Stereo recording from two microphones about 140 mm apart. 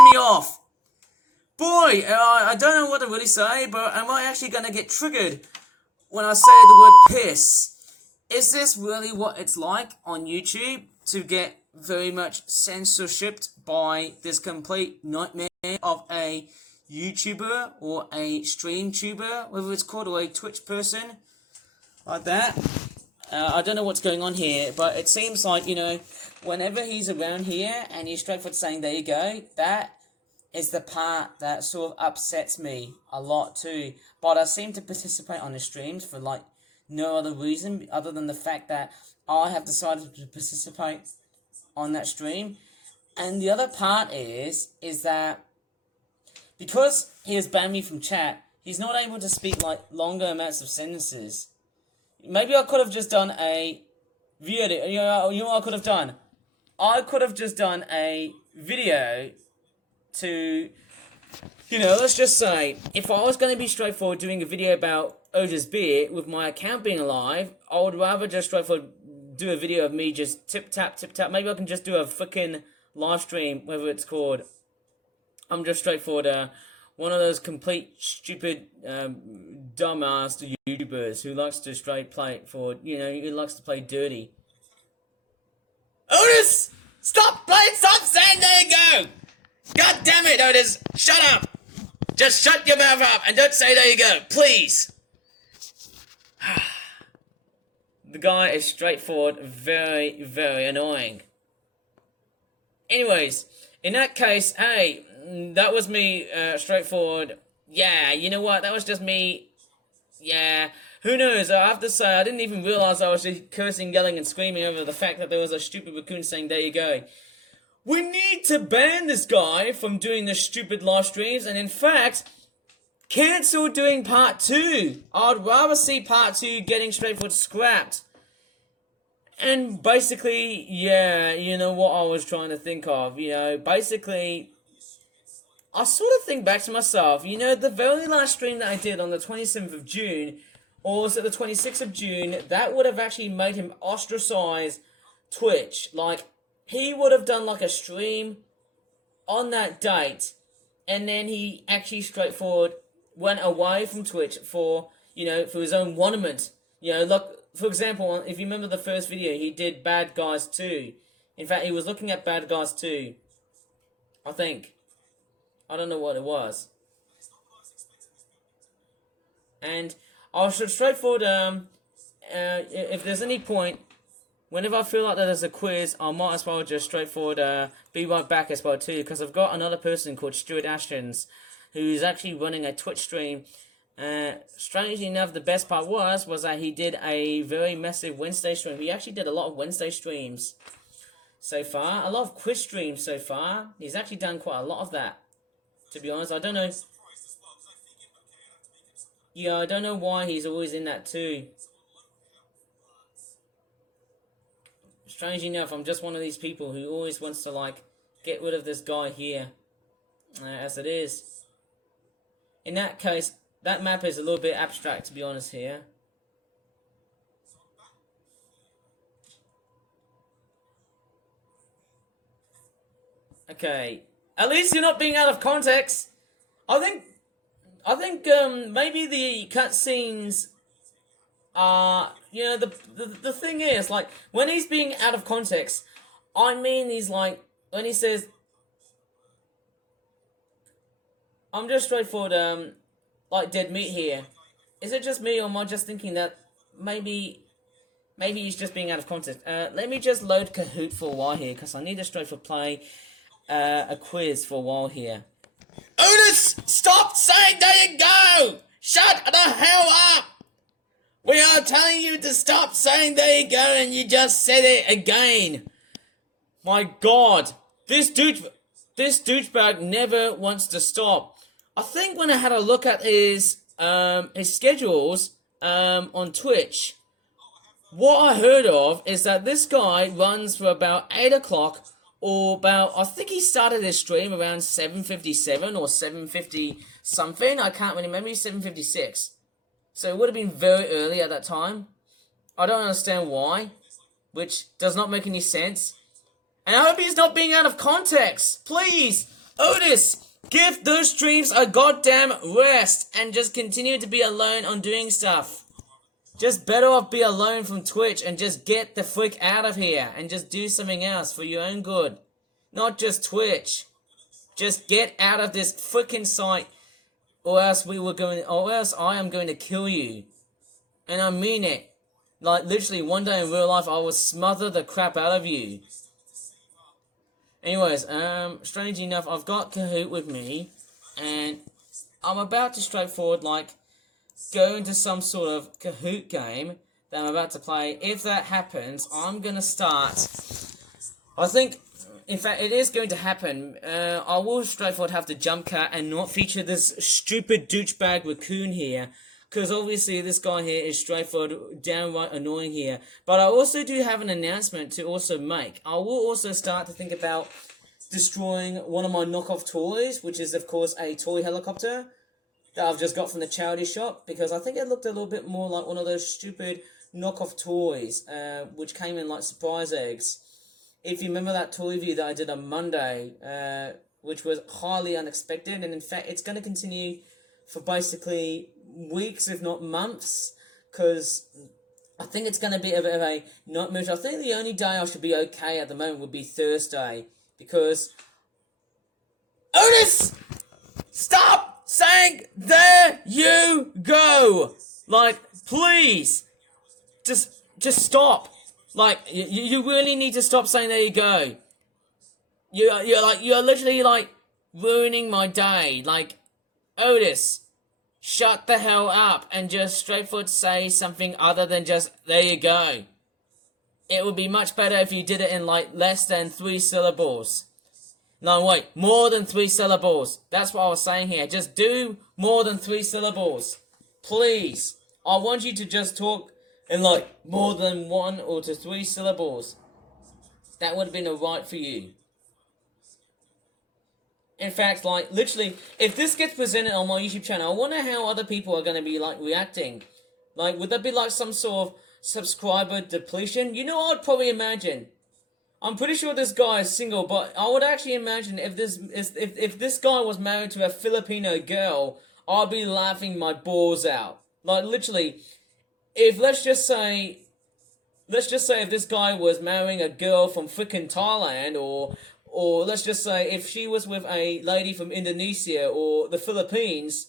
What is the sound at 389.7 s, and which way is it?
Speech, 25° right (ahead or behind).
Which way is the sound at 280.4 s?
50° right (ahead or behind).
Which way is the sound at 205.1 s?
50° right (ahead or behind).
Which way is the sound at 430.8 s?
45° right (ahead or behind).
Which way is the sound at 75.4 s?
55° right (ahead or behind).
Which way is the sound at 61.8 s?
45° right (ahead or behind).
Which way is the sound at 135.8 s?
55° right (ahead or behind).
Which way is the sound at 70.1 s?
60° right (ahead or behind).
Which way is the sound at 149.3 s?
50° right (ahead or behind).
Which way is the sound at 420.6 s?
40° right (ahead or behind).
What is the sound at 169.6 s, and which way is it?
A man's voice, 55° right (ahead or behind).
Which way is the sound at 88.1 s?
45° right (ahead or behind).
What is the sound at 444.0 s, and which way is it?
Speech, 35° right (ahead or behind).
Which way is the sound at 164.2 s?
55° right (ahead or behind).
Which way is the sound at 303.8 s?
40° right (ahead or behind).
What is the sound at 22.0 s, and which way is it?
Speech, 35° right (ahead or behind).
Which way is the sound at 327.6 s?
35° right (ahead or behind).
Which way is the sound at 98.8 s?
65° right (ahead or behind).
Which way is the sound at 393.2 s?
40° right (ahead or behind).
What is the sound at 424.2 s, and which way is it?
Speech, 35° right (ahead or behind).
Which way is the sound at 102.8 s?
60° right (ahead or behind).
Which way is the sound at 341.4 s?
30° right (ahead or behind).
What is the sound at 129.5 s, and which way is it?
Speech, 55° right (ahead or behind).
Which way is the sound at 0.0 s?
20° right (ahead or behind).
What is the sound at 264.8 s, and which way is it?
Speech, 45° right (ahead or behind).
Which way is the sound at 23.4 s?
35° right (ahead or behind).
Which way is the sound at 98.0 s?
45° right (ahead or behind).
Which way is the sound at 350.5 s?
40° right (ahead or behind).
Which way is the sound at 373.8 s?
25° right (ahead or behind).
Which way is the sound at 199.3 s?
50° right (ahead or behind).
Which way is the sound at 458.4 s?
40° right (ahead or behind).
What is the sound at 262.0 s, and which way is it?
Speech, 45° right (ahead or behind).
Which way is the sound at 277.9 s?
55° right (ahead or behind).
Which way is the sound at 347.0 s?
65° right (ahead or behind).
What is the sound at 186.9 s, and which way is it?
Speech, 55° right (ahead or behind).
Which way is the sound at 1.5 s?
20° right (ahead or behind).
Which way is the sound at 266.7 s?
50° right (ahead or behind).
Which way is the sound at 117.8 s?
50° right (ahead or behind).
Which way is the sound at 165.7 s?
55° right (ahead or behind).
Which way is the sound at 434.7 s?
45° right (ahead or behind).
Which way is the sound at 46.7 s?
40° right (ahead or behind).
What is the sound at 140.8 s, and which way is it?
Speech, 50° right (ahead or behind).